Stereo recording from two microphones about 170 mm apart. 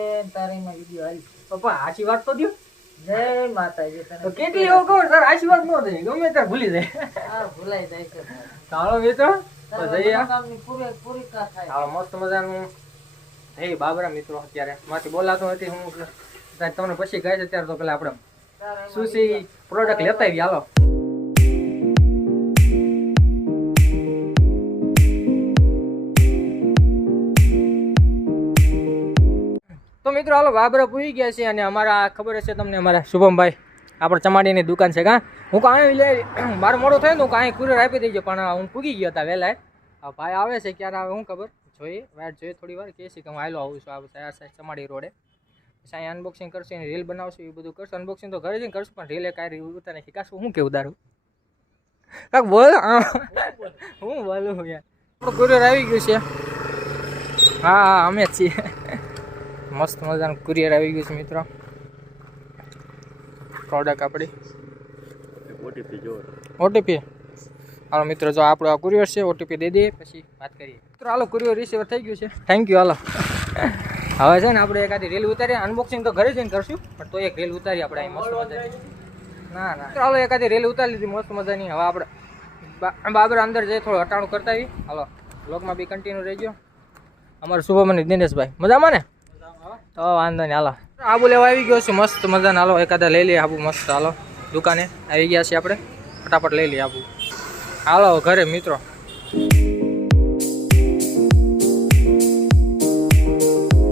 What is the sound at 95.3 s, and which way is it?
Speech, centre (ahead or behind).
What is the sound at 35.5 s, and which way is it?
A man's voice, 20° right (ahead or behind).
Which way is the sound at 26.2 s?
Centre (ahead or behind).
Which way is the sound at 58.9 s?
5° right (ahead or behind).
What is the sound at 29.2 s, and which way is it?
Music, centre (ahead or behind).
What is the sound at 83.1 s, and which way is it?
Speech, centre (ahead or behind).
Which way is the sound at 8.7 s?
Centre (ahead or behind).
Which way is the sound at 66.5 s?
Centre (ahead or behind).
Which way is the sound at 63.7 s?
15° right (ahead or behind).